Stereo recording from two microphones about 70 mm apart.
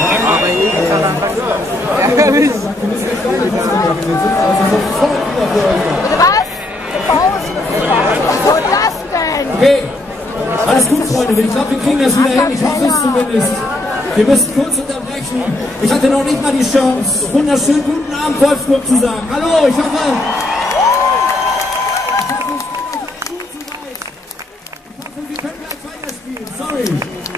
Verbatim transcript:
Was? Wo das denn? Okay, alles gut, Freunde. Ich glaube, wir kriegen das wieder hin. Ich hoffe es zumindest. Wir müssen kurz unterbrechen. Ich hatte noch nicht mal die Chance, wunderschönen guten Abend Wolfsburg zu sagen. Hallo, ich hoffe... Ich hoffe, es geht euch allen gut soweit. Ich hoffe, wir können gleich weiterspielen. Sorry.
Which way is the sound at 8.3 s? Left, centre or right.
Left.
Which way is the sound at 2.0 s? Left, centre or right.
Right.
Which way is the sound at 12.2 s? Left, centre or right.
Left.